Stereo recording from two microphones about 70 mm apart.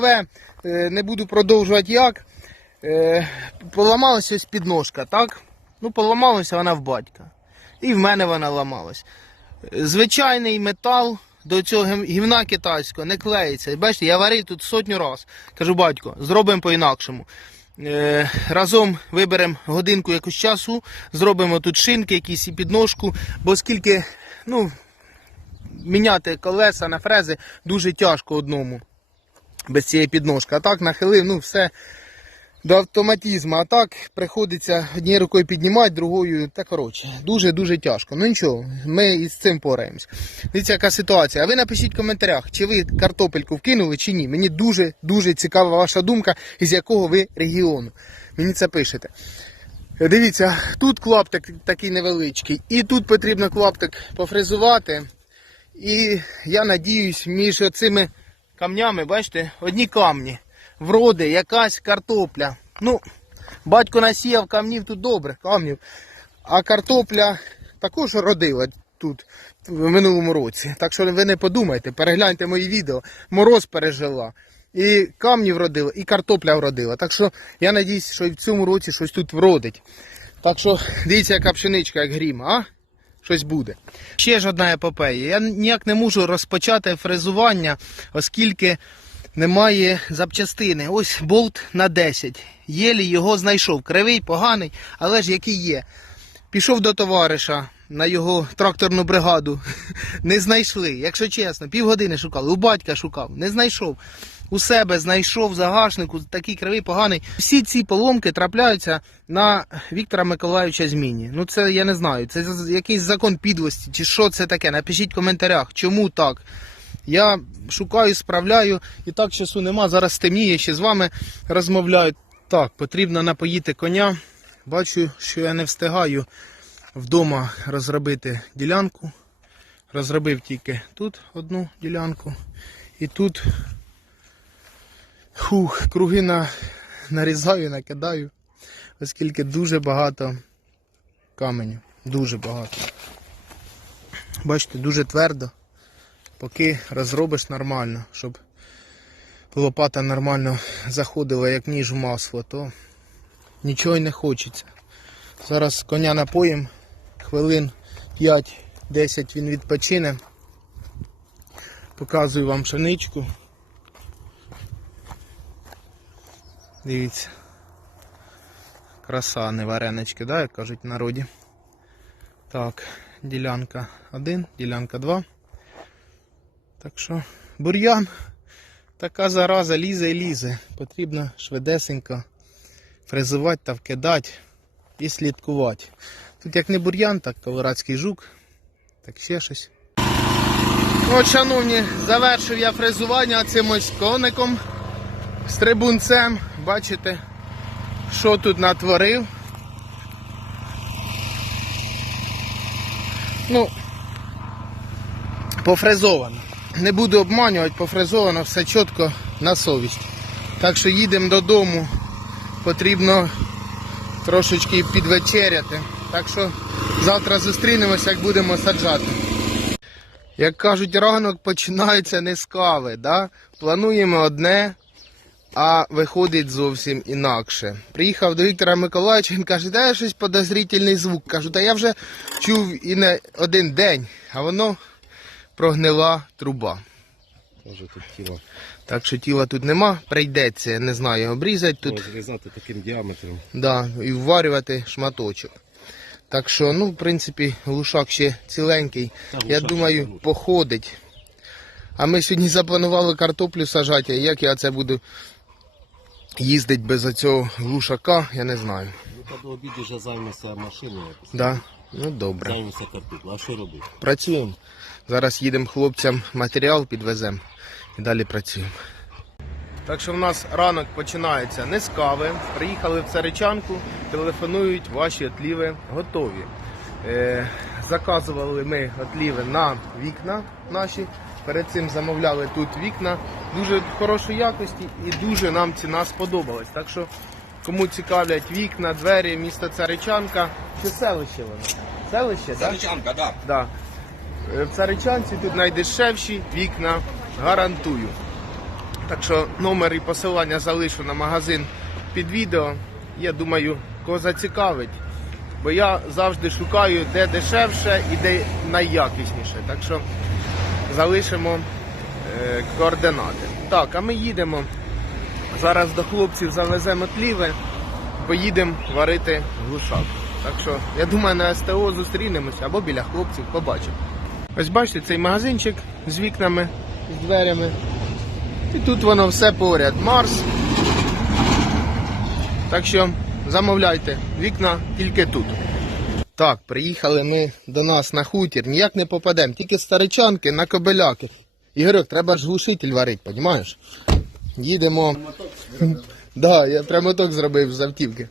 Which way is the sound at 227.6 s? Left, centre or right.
Right.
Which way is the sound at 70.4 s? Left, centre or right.
Right.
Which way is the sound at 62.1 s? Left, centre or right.
Right.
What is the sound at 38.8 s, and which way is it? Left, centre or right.
Speech, right.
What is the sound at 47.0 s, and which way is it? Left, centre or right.
Speech, right.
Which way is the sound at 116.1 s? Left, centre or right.
Right.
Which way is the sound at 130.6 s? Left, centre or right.
Right.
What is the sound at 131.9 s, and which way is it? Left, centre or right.
Speech, right.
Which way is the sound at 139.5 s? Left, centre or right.
Right.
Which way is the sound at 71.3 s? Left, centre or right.
Right.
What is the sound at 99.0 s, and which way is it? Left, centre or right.
Speech, right.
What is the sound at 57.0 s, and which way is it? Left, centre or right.
Speech, right.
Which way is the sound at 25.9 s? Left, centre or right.
Right.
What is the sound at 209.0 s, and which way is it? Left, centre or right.
Speech, right.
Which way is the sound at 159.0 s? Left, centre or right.
Right.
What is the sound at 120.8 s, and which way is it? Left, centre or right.
Speech, right.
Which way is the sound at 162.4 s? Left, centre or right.
Right.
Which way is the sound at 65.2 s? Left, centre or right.
Right.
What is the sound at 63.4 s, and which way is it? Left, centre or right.
Speech, right.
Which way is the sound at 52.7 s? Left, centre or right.
Right.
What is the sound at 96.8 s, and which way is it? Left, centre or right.
Speech, right.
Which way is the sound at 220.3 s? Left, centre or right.
Centre.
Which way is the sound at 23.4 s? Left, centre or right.
Right.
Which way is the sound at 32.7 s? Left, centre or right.
Right.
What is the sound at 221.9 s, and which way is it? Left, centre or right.
Speech, right.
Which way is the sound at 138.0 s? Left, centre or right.
Right.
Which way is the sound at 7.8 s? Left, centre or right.
Right.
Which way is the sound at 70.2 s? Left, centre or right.
Right.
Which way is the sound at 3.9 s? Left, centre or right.
Right.